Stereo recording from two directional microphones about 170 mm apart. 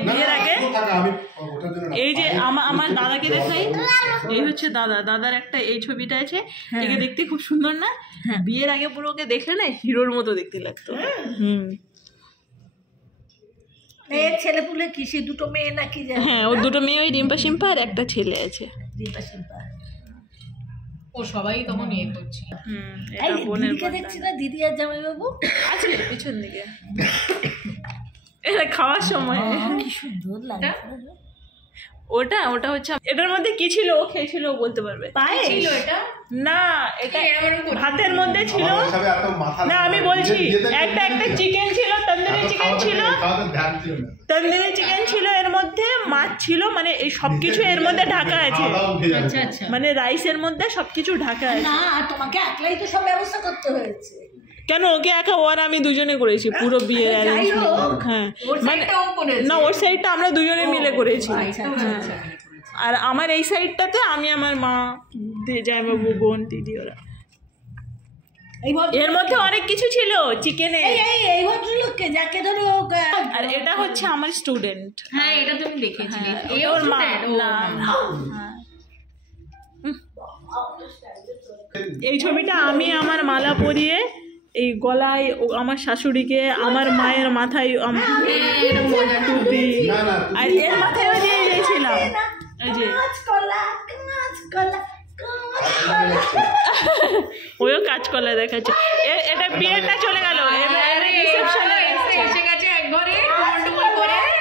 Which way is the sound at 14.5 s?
15° left (ahead or behind).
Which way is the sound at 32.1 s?
5° right (ahead or behind).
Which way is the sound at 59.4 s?
30° left (ahead or behind).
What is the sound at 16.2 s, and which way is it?
A woman's voice, 35° left (ahead or behind).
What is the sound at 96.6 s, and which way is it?
Laughter, 30° left (ahead or behind).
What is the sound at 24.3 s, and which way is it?
A woman's voice, 35° left (ahead or behind).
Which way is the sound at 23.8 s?
65° left (ahead or behind).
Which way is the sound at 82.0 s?
20° right (ahead or behind).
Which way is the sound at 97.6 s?
5° left (ahead or behind).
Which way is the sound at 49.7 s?
15° right (ahead or behind).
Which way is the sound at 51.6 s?
35° left (ahead or behind).